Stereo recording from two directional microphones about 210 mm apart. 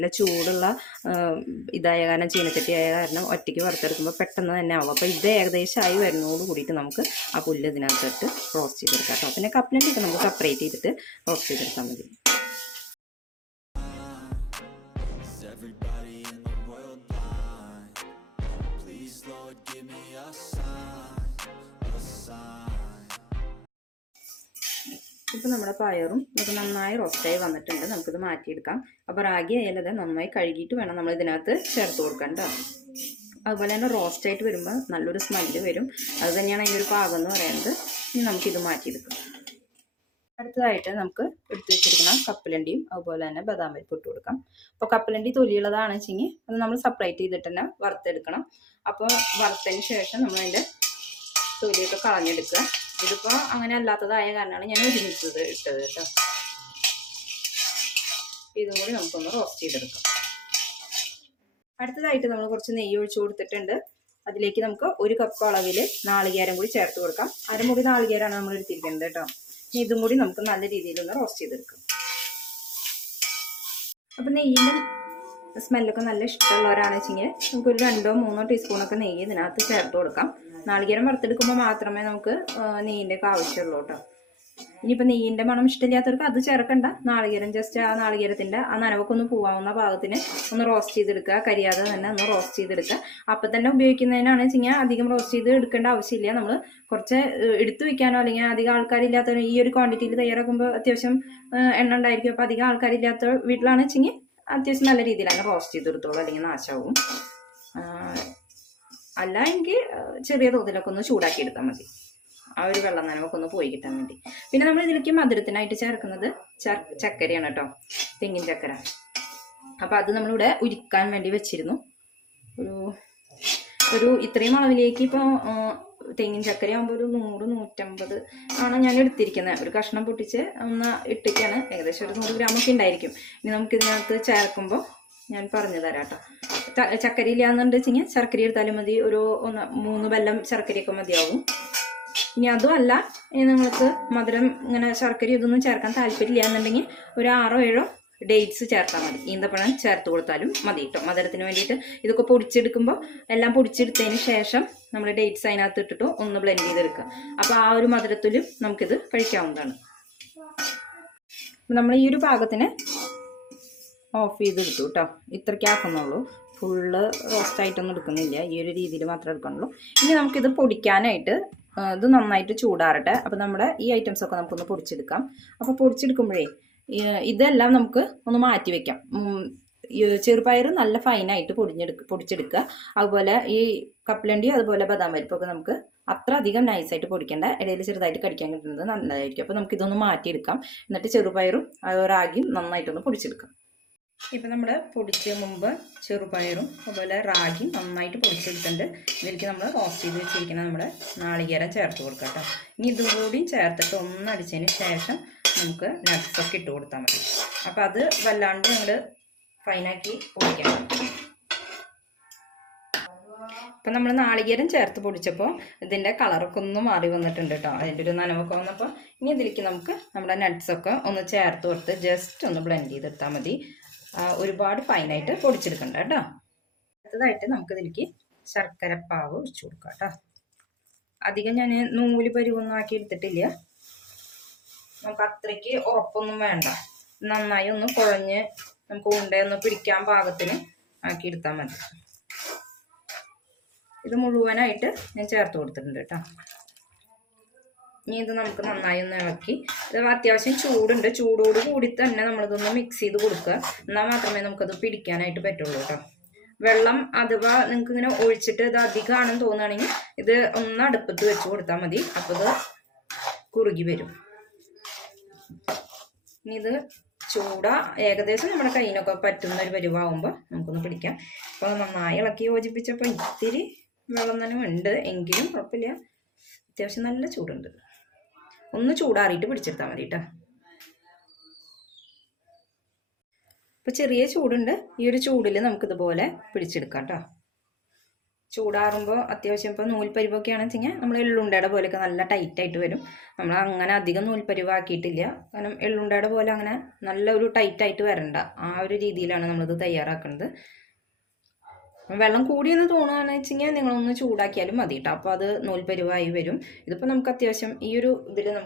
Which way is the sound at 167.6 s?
30° left (ahead or behind).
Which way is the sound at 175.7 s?
25° right (ahead or behind).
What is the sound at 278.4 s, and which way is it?
Speech, 55° left (ahead or behind).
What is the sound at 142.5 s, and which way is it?
Speech, 50° left (ahead or behind).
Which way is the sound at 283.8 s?
50° left (ahead or behind).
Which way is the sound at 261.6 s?
55° left (ahead or behind).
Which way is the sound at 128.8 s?
55° left (ahead or behind).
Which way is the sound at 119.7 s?
50° left (ahead or behind).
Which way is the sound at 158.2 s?
50° left (ahead or behind).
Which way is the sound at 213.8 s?
45° left (ahead or behind).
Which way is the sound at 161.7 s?
20° left (ahead or behind).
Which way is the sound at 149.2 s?
50° left (ahead or behind).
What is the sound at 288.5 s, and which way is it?
Speech, 55° left (ahead or behind).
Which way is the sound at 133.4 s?
50° left (ahead or behind).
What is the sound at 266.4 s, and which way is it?
Speech, 50° left (ahead or behind).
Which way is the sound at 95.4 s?
55° left (ahead or behind).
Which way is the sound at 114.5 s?
50° left (ahead or behind).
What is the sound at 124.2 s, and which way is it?
A woman's voice, 50° left (ahead or behind).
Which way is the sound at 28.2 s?
40° left (ahead or behind).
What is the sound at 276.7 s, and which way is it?
Speech, 55° left (ahead or behind).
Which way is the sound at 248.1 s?
50° left (ahead or behind).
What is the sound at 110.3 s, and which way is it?
A woman's voice, 50° left (ahead or behind).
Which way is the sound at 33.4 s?
45° left (ahead or behind).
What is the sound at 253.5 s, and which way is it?
Speech, 55° left (ahead or behind).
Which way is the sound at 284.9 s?
45° left (ahead or behind).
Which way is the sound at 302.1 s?
50° left (ahead or behind).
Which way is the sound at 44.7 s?
10° right (ahead or behind).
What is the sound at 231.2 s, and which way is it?
A woman's voice, 55° left (ahead or behind).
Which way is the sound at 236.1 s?
50° left (ahead or behind).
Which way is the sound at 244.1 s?
55° left (ahead or behind).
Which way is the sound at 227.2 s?
55° left (ahead or behind).